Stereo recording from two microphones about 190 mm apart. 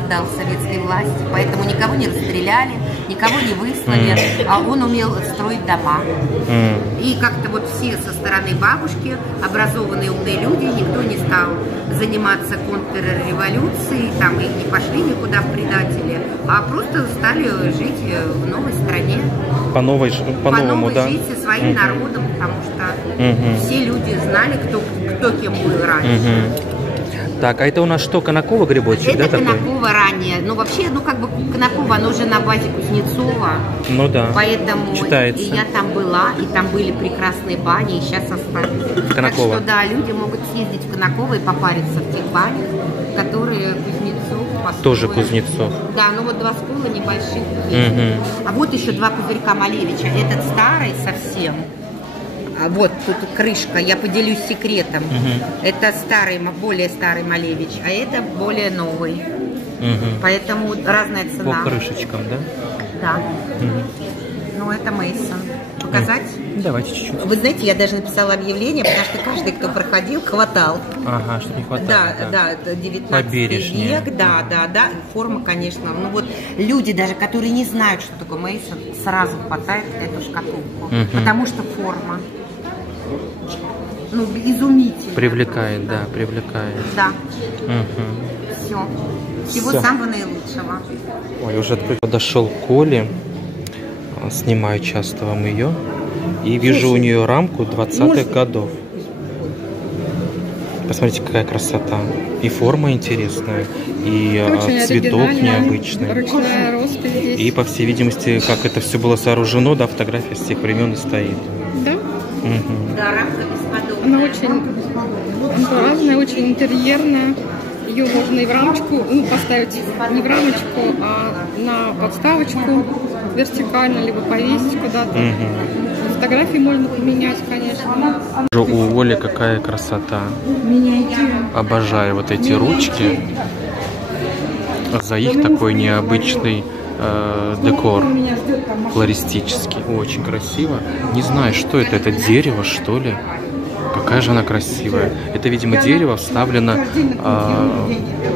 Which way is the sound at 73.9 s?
30° left (ahead or behind).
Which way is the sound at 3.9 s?
Centre (ahead or behind).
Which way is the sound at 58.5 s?
25° left (ahead or behind).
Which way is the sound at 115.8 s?
60° left (ahead or behind).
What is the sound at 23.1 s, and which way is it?
Speech, 5° right (ahead or behind).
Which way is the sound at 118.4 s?
50° left (ahead or behind).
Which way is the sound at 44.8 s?
5° right (ahead or behind).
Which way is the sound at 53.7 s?
55° left (ahead or behind).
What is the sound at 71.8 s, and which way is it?
A woman's voice, 30° left (ahead or behind).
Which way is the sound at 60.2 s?
15° left (ahead or behind).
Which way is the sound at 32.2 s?
5° right (ahead or behind).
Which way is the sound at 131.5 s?
Centre (ahead or behind).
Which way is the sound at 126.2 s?
60° left (ahead or behind).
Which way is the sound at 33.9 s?
10° right (ahead or behind).